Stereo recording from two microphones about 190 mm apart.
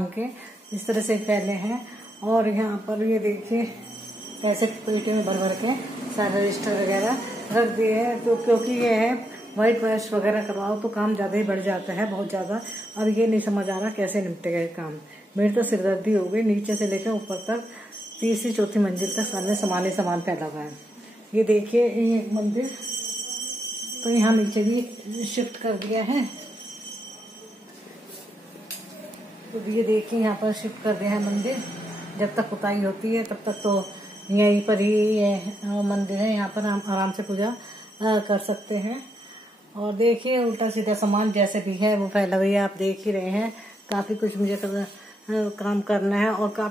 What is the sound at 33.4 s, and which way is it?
Speech, 30° right (ahead or behind).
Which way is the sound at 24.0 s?
15° right (ahead or behind).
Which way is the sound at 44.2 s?
10° left (ahead or behind).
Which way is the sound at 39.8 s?
30° right (ahead or behind).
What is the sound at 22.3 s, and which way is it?
Speech, 20° right (ahead or behind).